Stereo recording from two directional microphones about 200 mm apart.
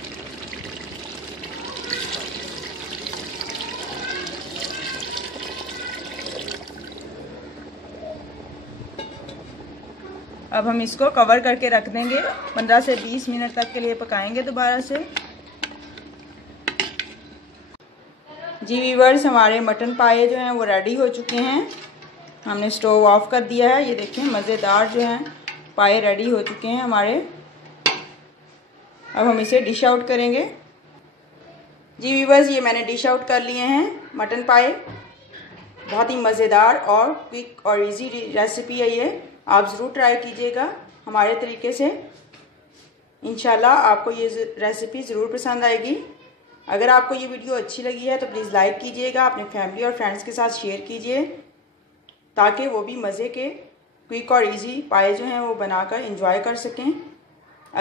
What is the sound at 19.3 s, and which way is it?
A woman's voice, 30° left (ahead or behind).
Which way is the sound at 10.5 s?
10° left (ahead or behind).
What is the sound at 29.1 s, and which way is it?
A woman's voice, 30° left (ahead or behind).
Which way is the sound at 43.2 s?
10° left (ahead or behind).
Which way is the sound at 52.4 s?
10° left (ahead or behind).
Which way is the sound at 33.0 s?
5° left (ahead or behind).